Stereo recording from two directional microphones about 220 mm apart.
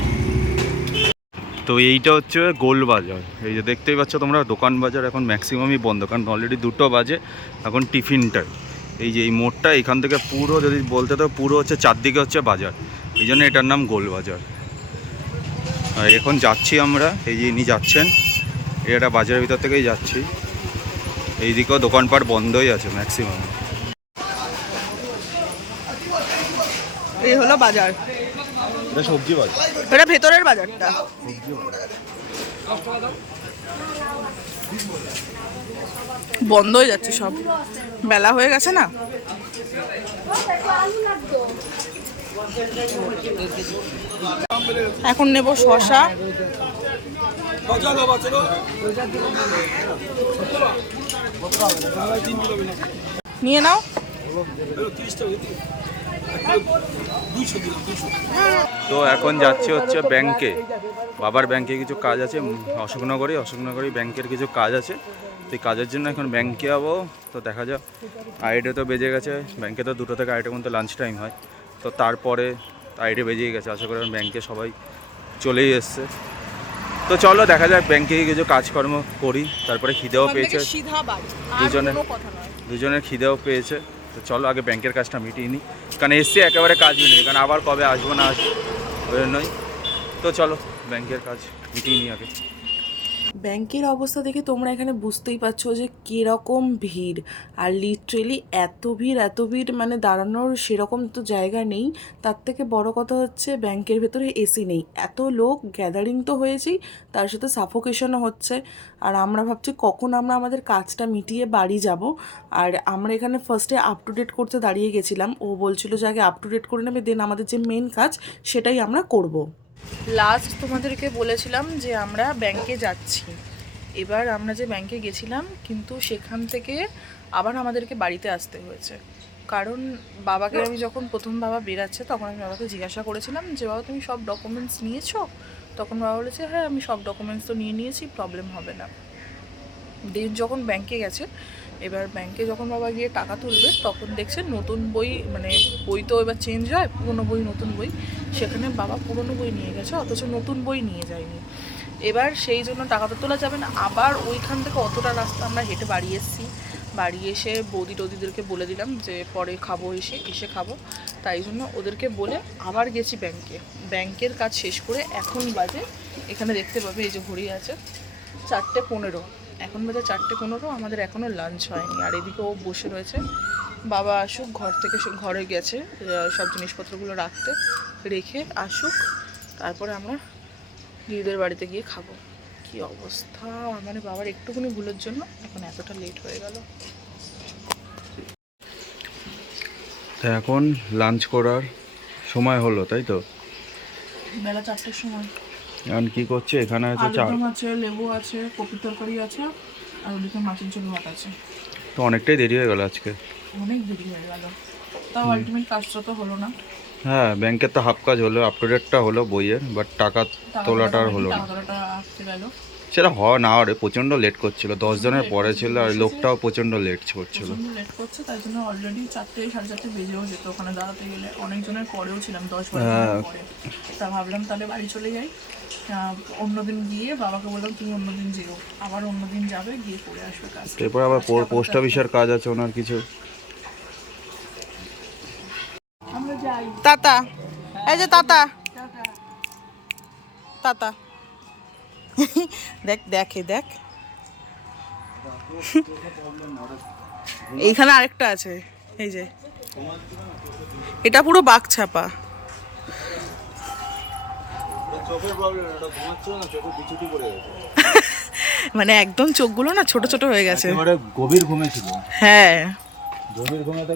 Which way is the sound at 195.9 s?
10° right (ahead or behind).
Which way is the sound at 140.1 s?
5° right (ahead or behind).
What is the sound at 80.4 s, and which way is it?
Speech, 25° right (ahead or behind).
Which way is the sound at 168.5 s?
10° right (ahead or behind).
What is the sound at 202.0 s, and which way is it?
Speech, 5° right (ahead or behind).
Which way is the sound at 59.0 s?
Centre (ahead or behind).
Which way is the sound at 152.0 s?
5° right (ahead or behind).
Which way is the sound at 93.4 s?
35° left (ahead or behind).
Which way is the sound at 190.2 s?
5° right (ahead or behind).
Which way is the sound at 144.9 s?
5° right (ahead or behind).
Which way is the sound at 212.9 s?
10° right (ahead or behind).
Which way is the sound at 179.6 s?
Centre (ahead or behind).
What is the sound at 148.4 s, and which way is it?
Speech, centre (ahead or behind).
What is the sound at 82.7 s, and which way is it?
Speech, centre (ahead or behind).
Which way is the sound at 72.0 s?
Centre (ahead or behind).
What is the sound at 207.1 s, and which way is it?
Speech, 10° right (ahead or behind).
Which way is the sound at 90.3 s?
Centre (ahead or behind).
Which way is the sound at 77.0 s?
Centre (ahead or behind).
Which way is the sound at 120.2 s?
5° right (ahead or behind).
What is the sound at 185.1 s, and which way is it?
Speech, centre (ahead or behind).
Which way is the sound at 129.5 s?
5° right (ahead or behind).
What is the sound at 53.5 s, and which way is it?
Speech, 10° right (ahead or behind).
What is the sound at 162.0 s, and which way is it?
Speech, 5° right (ahead or behind).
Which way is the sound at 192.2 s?
10° right (ahead or behind).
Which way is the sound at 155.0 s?
Centre (ahead or behind).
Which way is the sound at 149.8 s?
5° right (ahead or behind).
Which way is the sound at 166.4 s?
5° left (ahead or behind).